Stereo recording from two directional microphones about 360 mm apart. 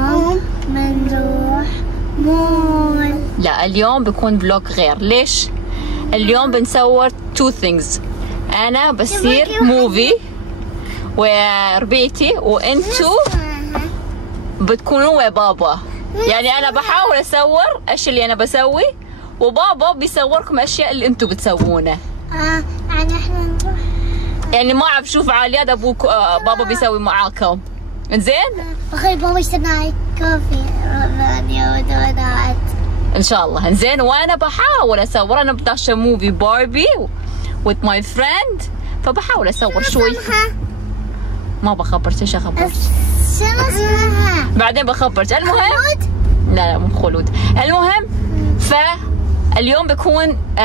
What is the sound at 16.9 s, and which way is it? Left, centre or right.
A woman's voice, centre.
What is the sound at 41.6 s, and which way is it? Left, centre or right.
A woman's voice, centre.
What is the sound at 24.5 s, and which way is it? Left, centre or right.
A woman's voice, centre.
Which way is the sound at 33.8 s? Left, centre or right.
Centre.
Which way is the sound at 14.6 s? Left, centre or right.
Centre.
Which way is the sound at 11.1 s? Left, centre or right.
Centre.